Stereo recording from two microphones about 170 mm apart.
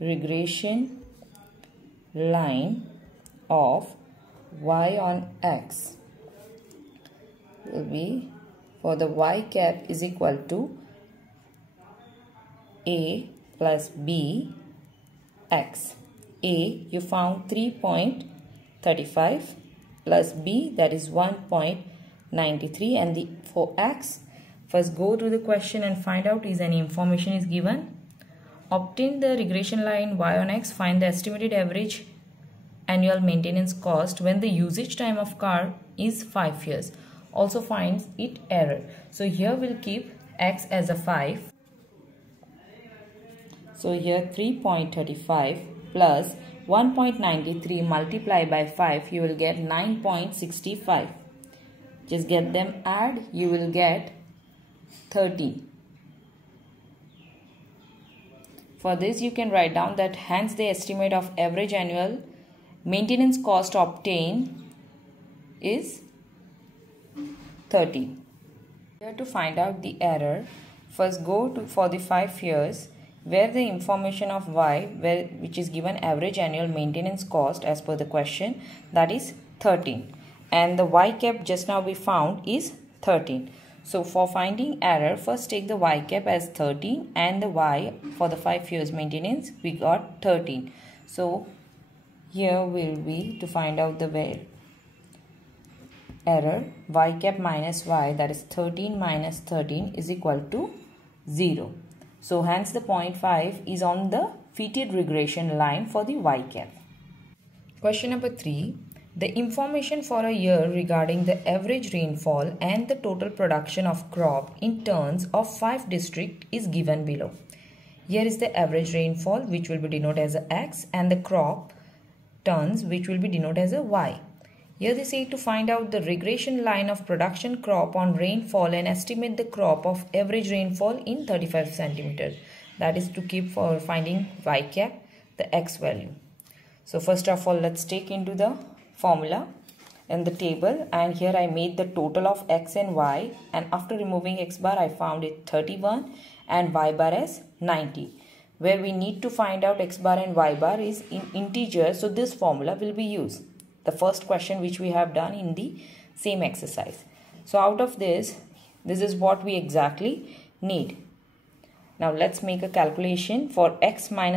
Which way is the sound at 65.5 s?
Centre (ahead or behind).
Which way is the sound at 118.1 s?
Centre (ahead or behind).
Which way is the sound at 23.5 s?
25° right (ahead or behind).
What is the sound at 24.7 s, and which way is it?
A woman's voice, 10° right (ahead or behind).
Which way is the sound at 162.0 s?
5° left (ahead or behind).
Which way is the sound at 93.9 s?
25° left (ahead or behind).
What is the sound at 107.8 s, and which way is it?
Speech, centre (ahead or behind).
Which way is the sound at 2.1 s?
30° right (ahead or behind).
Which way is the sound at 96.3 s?
20° left (ahead or behind).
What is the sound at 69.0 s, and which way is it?
A woman's voice, centre (ahead or behind).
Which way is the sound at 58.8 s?
10° right (ahead or behind).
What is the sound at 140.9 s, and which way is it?
A woman's voice, centre (ahead or behind).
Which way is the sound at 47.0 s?
30° right (ahead or behind).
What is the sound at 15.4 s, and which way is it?
A woman's voice, 30° right (ahead or behind).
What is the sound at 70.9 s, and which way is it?
Speech, centre (ahead or behind).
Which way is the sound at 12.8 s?
30° right (ahead or behind).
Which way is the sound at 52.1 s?
30° right (ahead or behind).